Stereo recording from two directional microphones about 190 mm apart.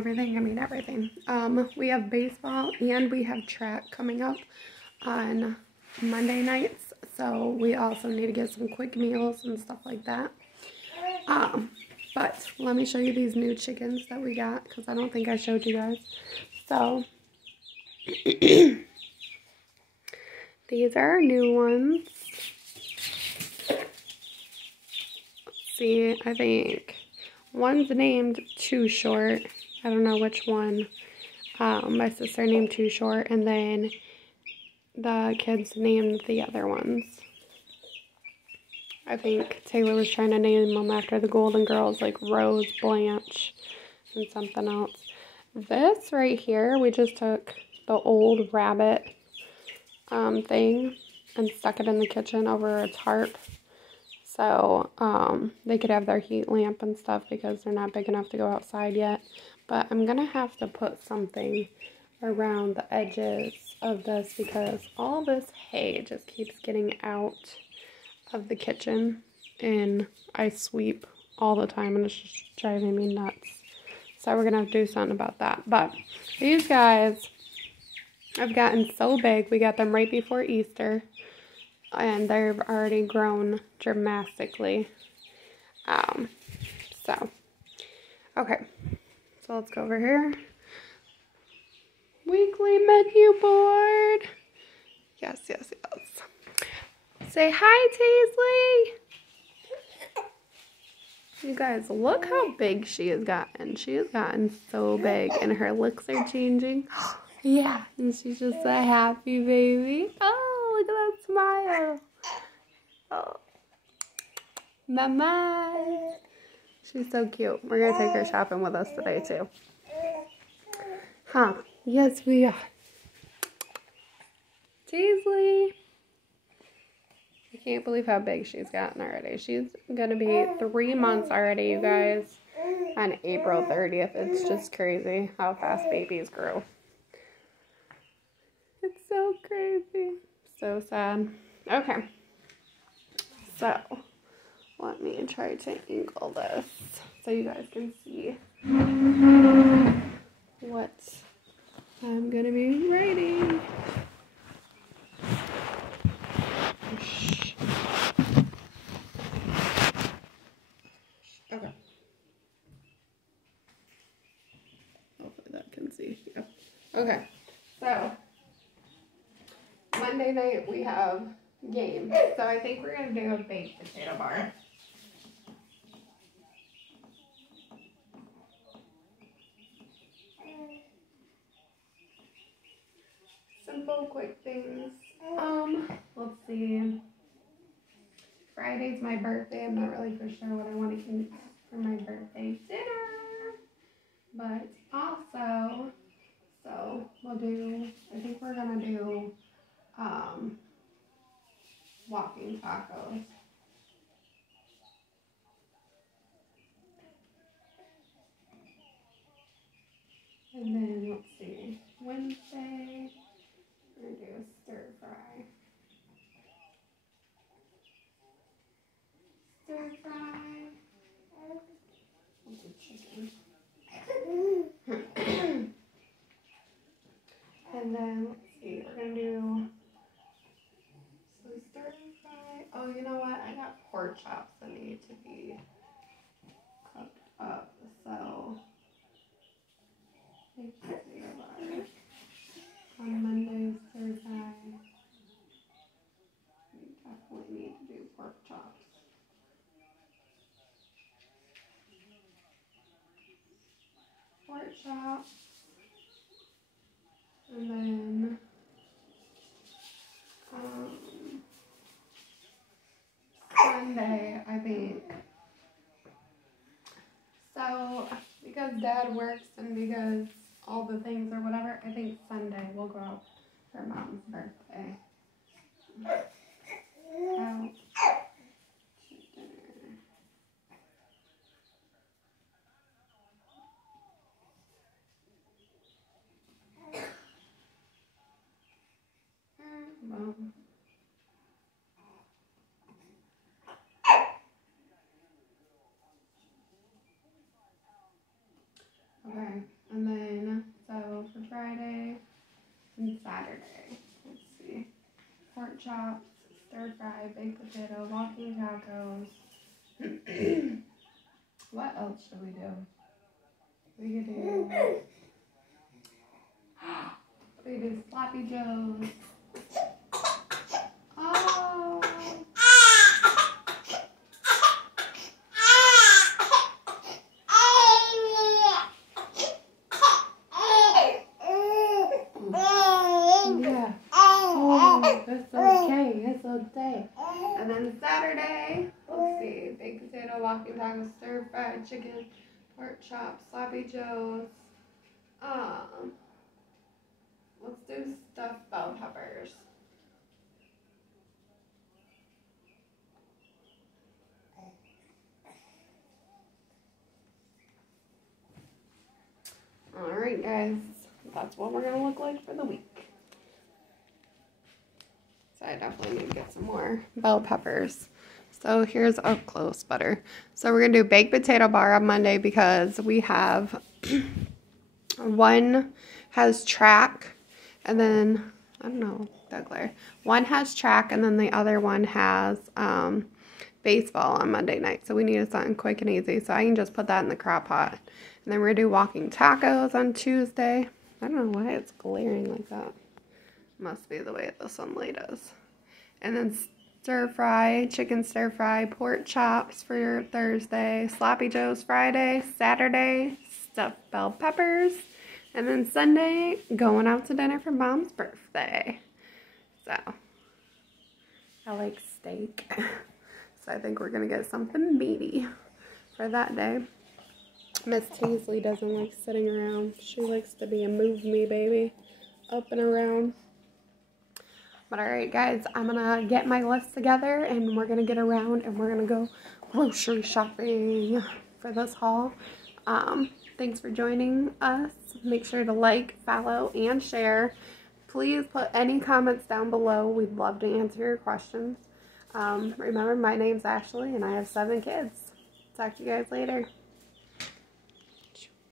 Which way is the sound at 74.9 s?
5° right (ahead or behind).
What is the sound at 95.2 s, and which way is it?
Speech, centre (ahead or behind).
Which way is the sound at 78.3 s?
10° right (ahead or behind).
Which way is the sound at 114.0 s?
25° right (ahead or behind).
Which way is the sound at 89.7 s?
10° right (ahead or behind).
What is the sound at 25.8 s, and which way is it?
Speech, 5° right (ahead or behind).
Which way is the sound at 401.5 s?
5° right (ahead or behind).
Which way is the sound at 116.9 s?
15° right (ahead or behind).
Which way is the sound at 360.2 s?
20° right (ahead or behind).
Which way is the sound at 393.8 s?
Centre (ahead or behind).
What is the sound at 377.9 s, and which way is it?
Speech, centre (ahead or behind).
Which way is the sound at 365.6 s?
45° right (ahead or behind).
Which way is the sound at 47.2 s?
10° right (ahead or behind).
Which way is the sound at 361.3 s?
35° right (ahead or behind).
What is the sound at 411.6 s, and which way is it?
Speech, 10° right (ahead or behind).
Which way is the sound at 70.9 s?
Centre (ahead or behind).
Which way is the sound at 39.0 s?
Centre (ahead or behind).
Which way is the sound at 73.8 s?
15° right (ahead or behind).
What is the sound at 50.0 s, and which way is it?
Speech, centre (ahead or behind).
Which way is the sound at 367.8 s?
Centre (ahead or behind).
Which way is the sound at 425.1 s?
5° right (ahead or behind).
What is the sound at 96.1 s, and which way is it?
Speech, 10° right (ahead or behind).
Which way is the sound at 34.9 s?
5° right (ahead or behind).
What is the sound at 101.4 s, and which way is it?
Speech, 10° right (ahead or behind).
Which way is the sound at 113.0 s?
15° right (ahead or behind).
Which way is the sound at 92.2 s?
5° left (ahead or behind).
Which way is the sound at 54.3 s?
5° right (ahead or behind).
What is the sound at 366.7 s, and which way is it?
Speech, 25° right (ahead or behind).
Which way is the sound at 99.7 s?
5° right (ahead or behind).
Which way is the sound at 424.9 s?
5° right (ahead or behind).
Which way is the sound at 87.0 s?
15° right (ahead or behind).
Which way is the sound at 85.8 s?
5° right (ahead or behind).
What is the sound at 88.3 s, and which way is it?
Speech, 15° right (ahead or behind).